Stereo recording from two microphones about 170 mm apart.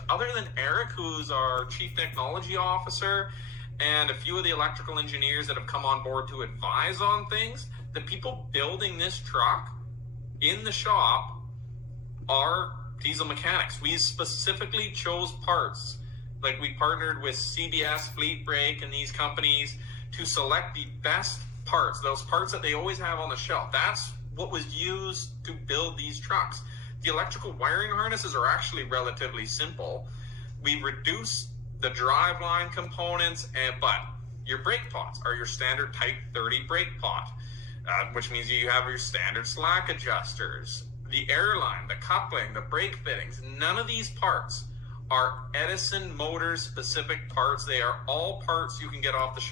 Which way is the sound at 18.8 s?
15° left (ahead or behind).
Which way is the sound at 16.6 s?
15° left (ahead or behind).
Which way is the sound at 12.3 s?
15° left (ahead or behind).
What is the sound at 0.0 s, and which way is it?
Speech, 15° left (ahead or behind).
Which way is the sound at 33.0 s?
15° left (ahead or behind).